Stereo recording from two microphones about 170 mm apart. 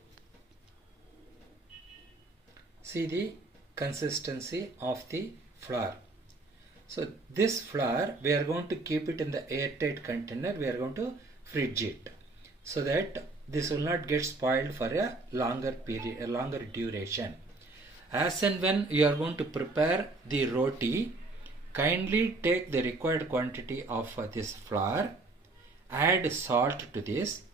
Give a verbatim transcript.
See the consistency of the flour. So this flour, we are going to keep it in the airtight container. We are going to fridge it so that this will not get spoiled for a longer period, a longer duration. As and when you are going to prepare the roti, kindly take the required quantity of uh, this flour, add salt to this,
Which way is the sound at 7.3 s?
15° right (ahead or behind).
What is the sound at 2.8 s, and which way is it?
Speech, 15° right (ahead or behind).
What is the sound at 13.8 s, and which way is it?
Speech, 15° right (ahead or behind).